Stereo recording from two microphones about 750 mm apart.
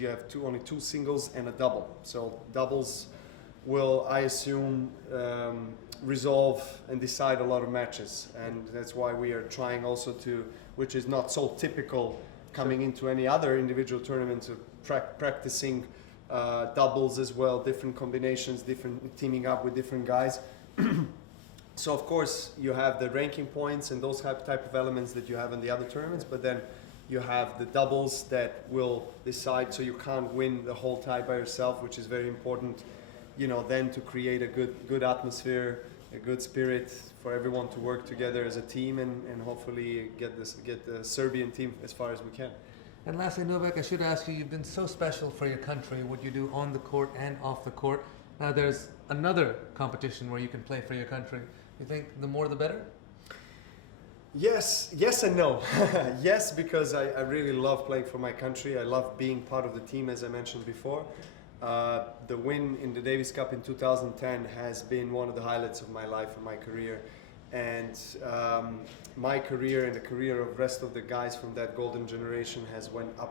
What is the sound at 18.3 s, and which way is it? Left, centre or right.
A man's voice, right.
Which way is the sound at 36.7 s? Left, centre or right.
Right.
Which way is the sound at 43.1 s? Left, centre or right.
Right.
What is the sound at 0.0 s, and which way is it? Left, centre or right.
A man's voice, right.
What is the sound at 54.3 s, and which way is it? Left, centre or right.
A man's voice, right.